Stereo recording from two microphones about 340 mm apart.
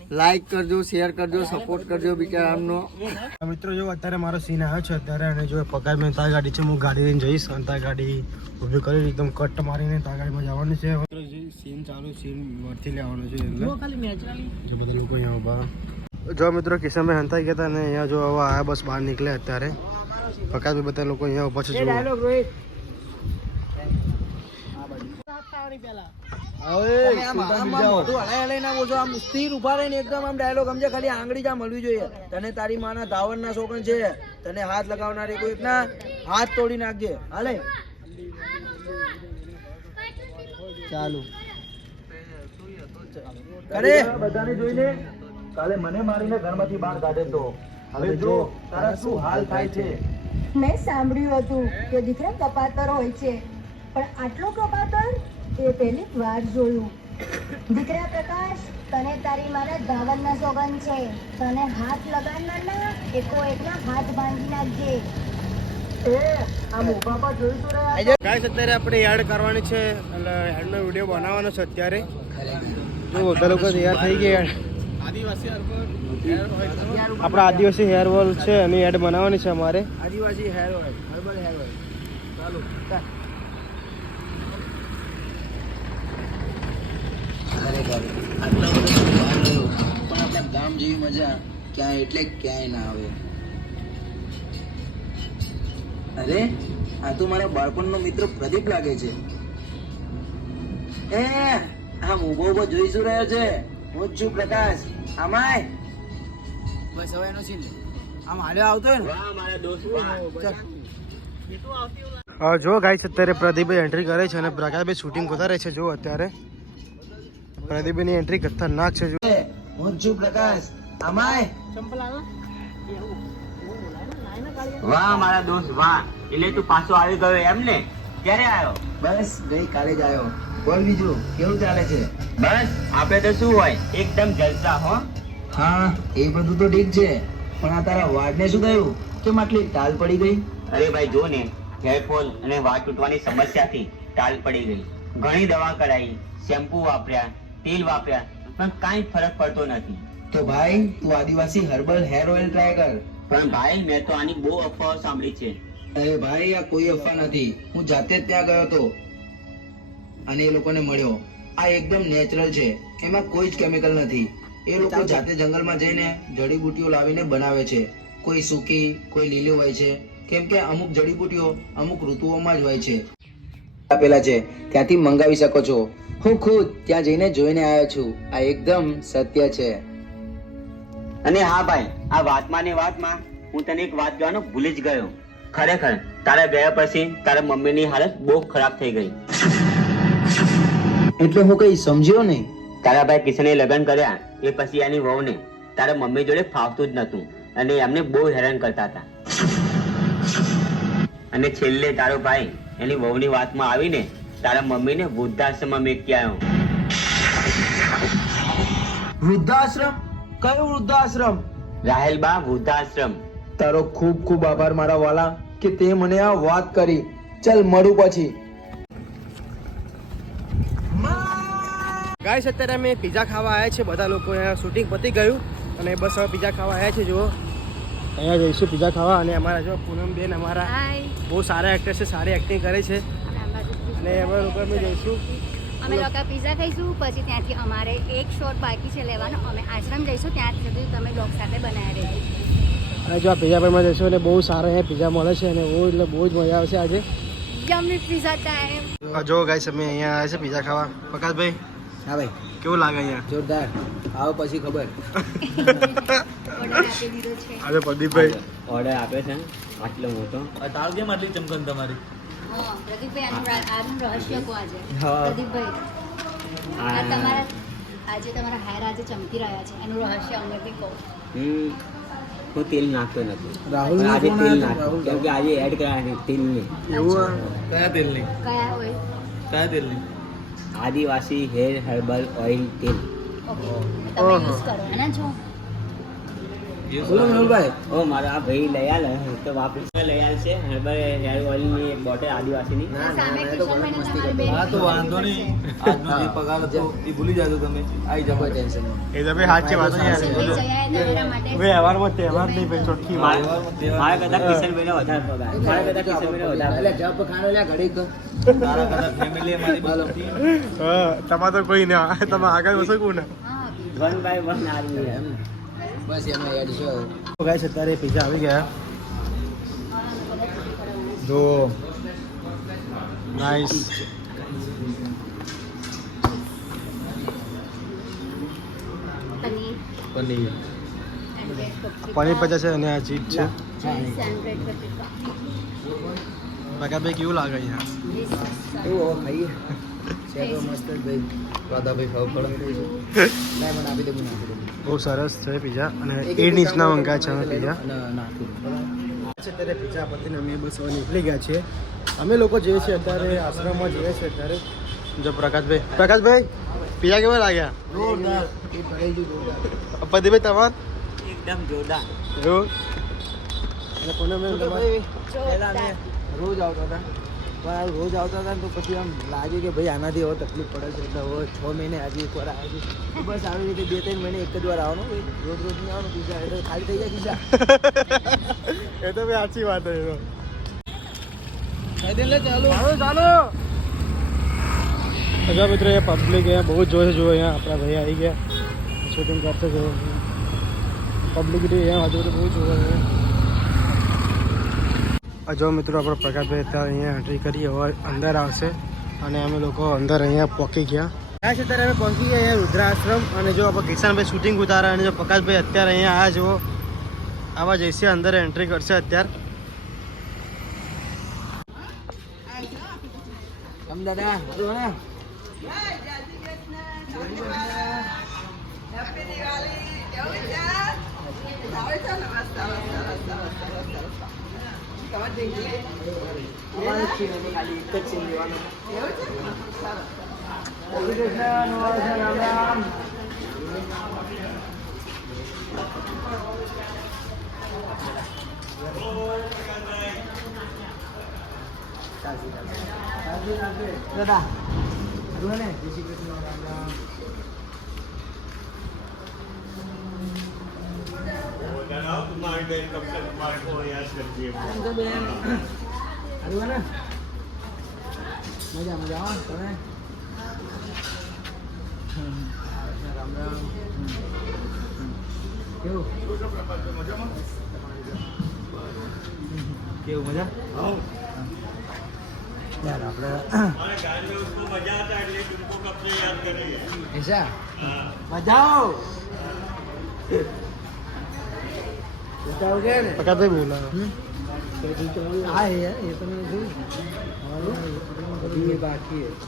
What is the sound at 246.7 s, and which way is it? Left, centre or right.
Speech, centre.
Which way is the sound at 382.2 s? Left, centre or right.
Centre.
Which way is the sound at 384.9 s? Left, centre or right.
Centre.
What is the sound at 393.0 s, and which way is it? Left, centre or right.
Vehicle, centre.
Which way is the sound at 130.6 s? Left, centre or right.
Centre.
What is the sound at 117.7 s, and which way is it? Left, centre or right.
Speech, centre.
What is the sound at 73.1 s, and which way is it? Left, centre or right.
Speech, centre.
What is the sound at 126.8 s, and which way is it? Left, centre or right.
Speech, centre.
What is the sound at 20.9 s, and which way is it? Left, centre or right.
Speech, centre.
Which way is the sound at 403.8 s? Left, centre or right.
Centre.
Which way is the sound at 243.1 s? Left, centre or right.
Centre.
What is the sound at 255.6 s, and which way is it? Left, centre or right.
Speech, centre.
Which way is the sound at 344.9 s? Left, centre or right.
Centre.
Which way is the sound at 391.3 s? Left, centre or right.
Centre.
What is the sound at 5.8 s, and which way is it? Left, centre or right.
Speech, centre.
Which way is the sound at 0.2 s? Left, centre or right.
Centre.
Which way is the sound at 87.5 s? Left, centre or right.
Centre.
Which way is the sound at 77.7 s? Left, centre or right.
Centre.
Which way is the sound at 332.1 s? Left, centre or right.
Centre.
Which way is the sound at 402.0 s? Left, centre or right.
Centre.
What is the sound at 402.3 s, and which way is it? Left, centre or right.
Speech, centre.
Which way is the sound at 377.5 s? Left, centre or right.
Centre.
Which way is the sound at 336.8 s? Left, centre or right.
Centre.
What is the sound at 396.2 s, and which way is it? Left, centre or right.
Speech, centre.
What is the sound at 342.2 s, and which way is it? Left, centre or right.
Speech, left.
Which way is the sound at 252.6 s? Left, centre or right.
Centre.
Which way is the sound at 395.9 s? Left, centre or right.
Centre.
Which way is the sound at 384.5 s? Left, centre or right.
Centre.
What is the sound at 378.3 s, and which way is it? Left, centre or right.
Speech, centre.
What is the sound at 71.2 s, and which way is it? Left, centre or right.
Speech, centre.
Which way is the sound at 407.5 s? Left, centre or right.
Centre.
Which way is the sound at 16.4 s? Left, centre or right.
Centre.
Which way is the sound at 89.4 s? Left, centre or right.
Centre.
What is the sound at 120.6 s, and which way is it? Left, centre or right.
Speech, centre.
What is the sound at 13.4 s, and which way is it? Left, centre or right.
Speech, centre.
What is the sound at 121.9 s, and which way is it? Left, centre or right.
Speech, centre.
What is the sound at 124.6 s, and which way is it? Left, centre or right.
Speech, centre.